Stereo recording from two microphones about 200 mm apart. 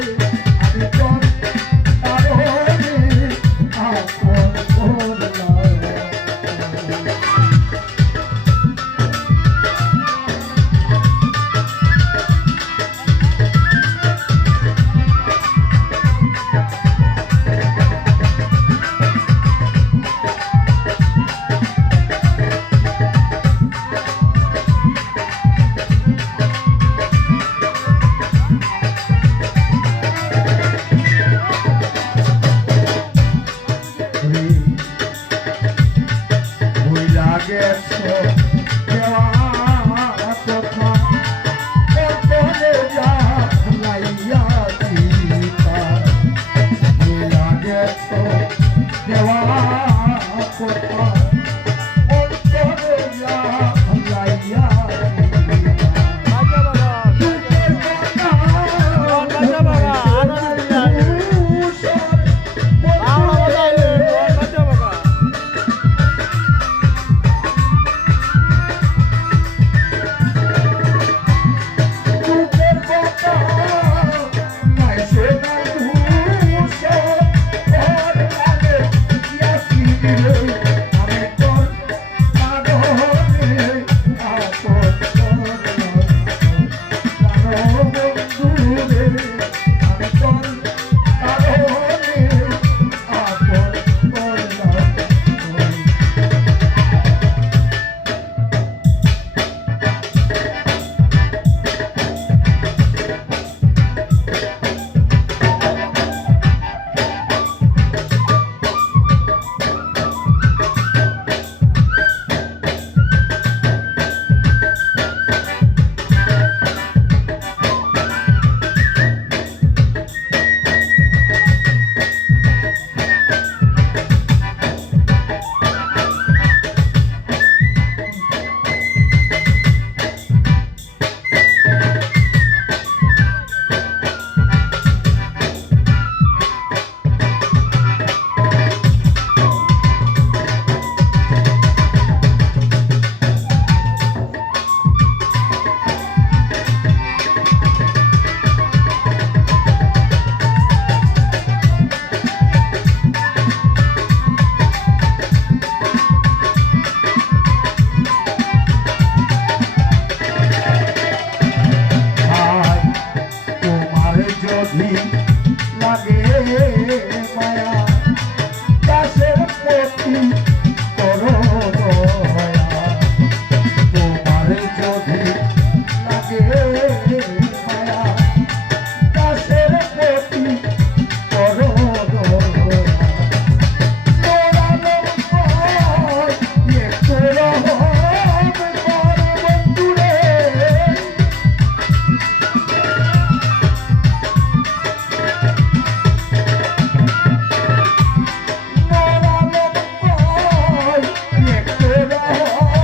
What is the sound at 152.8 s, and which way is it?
Music, 55° right (ahead or behind).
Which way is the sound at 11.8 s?
65° right (ahead or behind).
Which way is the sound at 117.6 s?
60° right (ahead or behind).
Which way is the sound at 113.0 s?
60° right (ahead or behind).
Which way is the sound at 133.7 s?
60° right (ahead or behind).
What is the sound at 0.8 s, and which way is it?
Music, 60° right (ahead or behind).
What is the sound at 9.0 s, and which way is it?
Music, 60° right (ahead or behind).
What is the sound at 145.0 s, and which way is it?
Music, 60° right (ahead or behind).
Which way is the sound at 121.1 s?
60° right (ahead or behind).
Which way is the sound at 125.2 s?
60° right (ahead or behind).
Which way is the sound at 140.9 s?
60° right (ahead or behind).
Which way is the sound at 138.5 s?
60° right (ahead or behind).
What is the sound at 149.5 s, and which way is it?
Music, 55° right (ahead or behind).